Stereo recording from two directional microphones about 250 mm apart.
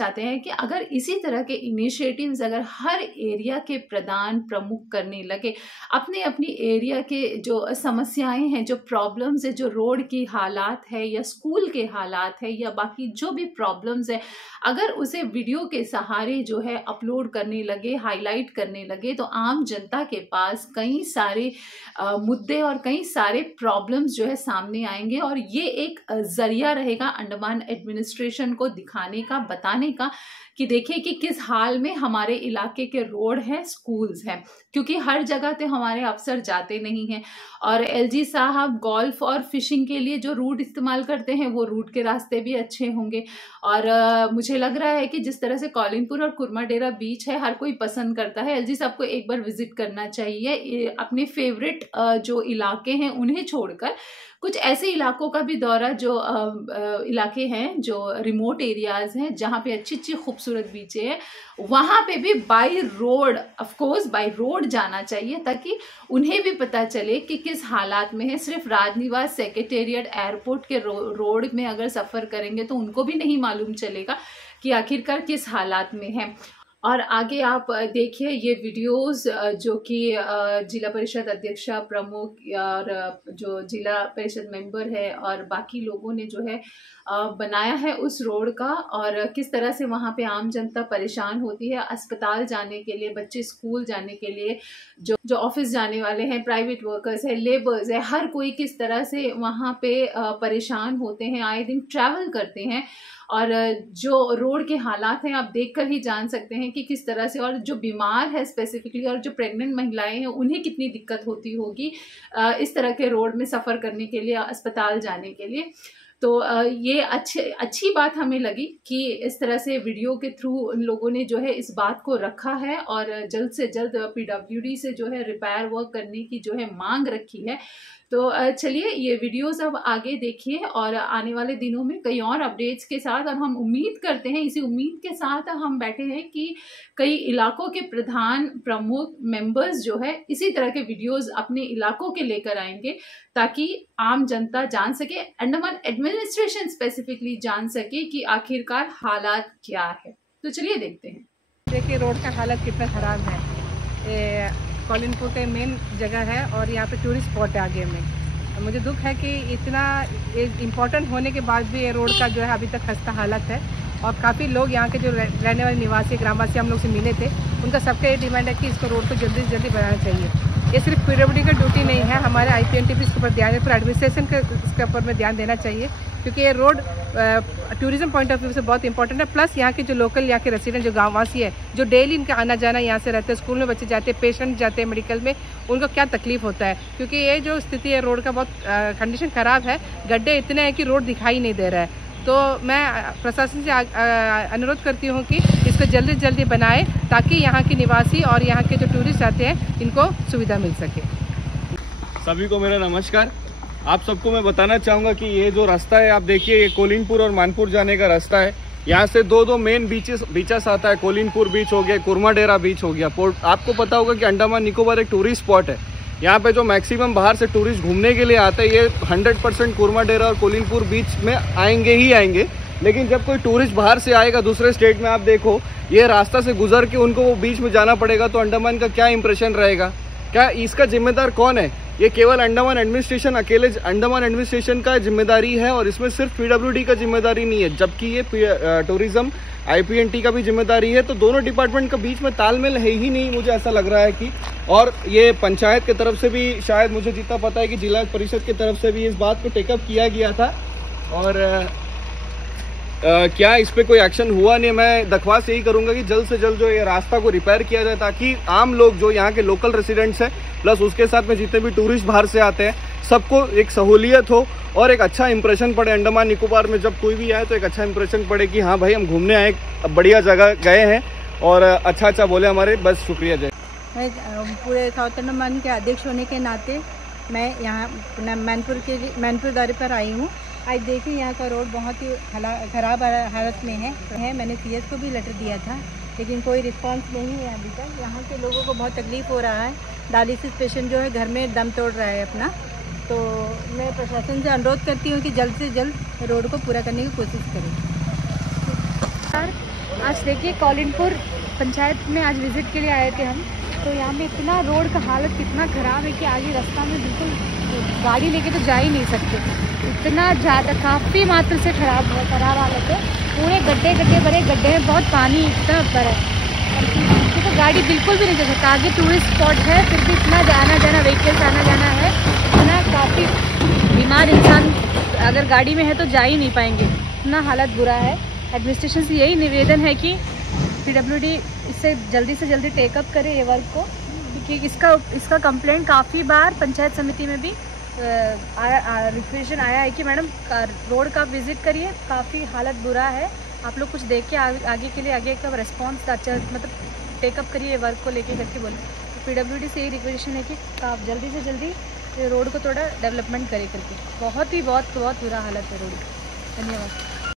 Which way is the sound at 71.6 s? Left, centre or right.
Centre.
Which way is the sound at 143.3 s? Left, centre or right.
Centre.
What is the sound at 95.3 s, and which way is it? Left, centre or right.
Speech, centre.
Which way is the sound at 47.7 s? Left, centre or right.
Centre.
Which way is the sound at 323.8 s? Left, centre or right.
Centre.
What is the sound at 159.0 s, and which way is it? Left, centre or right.
Speech, right.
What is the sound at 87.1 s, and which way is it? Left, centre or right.
Speech, centre.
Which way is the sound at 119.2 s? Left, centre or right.
Centre.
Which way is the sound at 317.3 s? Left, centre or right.
Centre.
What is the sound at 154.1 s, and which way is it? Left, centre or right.
Speech, right.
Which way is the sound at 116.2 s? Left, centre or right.
Centre.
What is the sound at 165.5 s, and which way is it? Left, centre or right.
Speech, right.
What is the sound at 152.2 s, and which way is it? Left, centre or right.
A woman's voice, centre.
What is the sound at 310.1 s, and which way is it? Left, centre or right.
Speech, centre.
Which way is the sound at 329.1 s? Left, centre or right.
Right.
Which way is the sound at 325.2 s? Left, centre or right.
Centre.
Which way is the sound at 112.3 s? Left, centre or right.
Centre.